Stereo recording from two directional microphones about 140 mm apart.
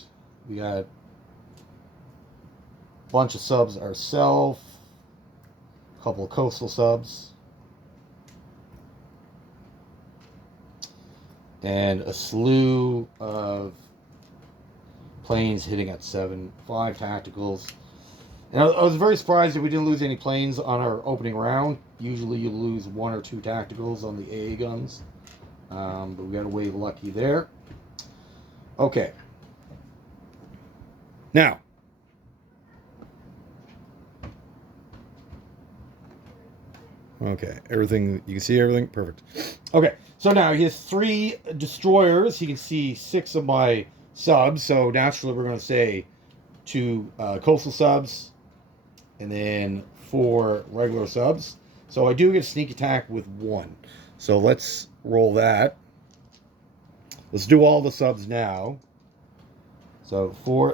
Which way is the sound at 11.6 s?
45° right (ahead or behind).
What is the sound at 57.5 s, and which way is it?
Speech, 90° right.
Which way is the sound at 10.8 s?
35° right (ahead or behind).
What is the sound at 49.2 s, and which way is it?
Speech, 60° right (ahead or behind).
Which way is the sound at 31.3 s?
80° right.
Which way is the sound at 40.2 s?
50° right (ahead or behind).